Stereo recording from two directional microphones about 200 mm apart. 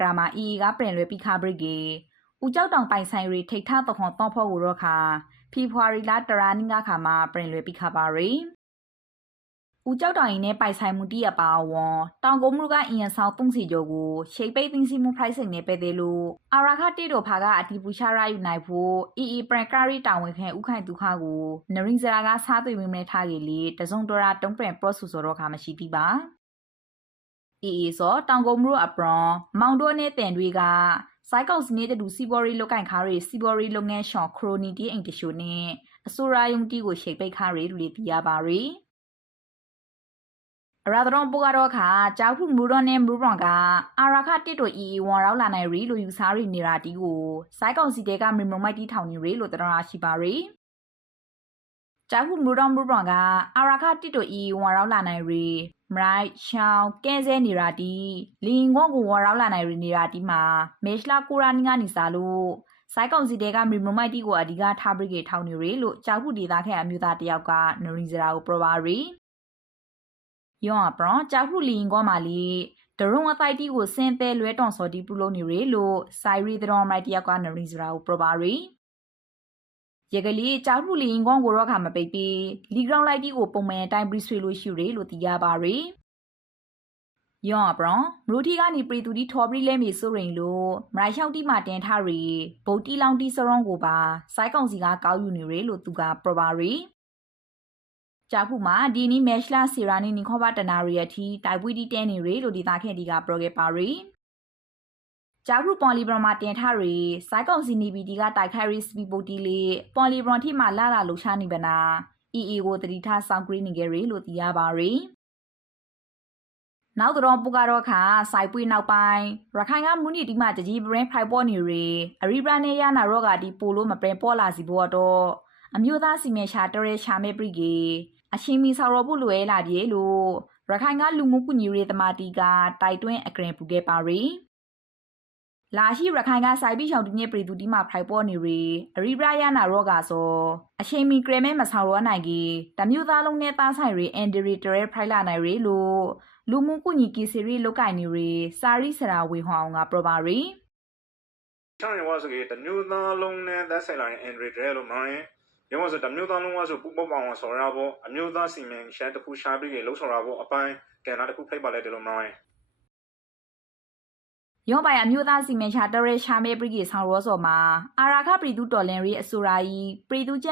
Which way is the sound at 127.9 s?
25° right (ahead or behind).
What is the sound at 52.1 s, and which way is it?
Speech, 20° right (ahead or behind).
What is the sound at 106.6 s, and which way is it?
A woman's voice, 25° right (ahead or behind).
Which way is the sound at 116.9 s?
20° right (ahead or behind).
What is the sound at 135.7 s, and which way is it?
Speech, 25° right (ahead or behind).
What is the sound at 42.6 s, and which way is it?
Speech, 20° right (ahead or behind).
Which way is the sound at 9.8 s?
20° right (ahead or behind).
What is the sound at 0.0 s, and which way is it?
Speech, 20° right (ahead or behind).